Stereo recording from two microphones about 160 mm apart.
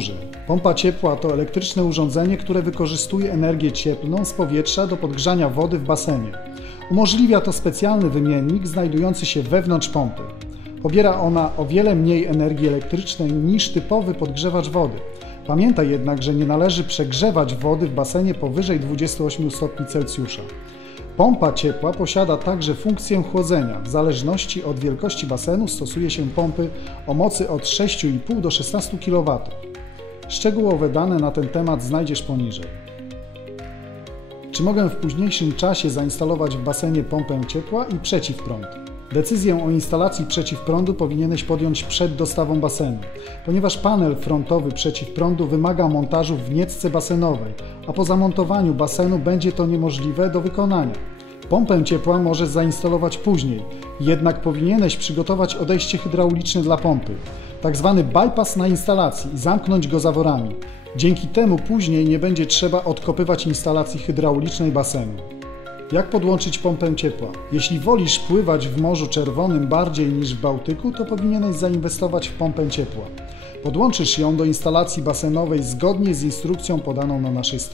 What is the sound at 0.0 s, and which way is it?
Speech, 40° left (ahead or behind).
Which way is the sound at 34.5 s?
35° left (ahead or behind).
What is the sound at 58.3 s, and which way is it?
Speech, 40° left (ahead or behind).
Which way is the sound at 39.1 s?
40° left (ahead or behind).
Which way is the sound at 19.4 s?
40° left (ahead or behind).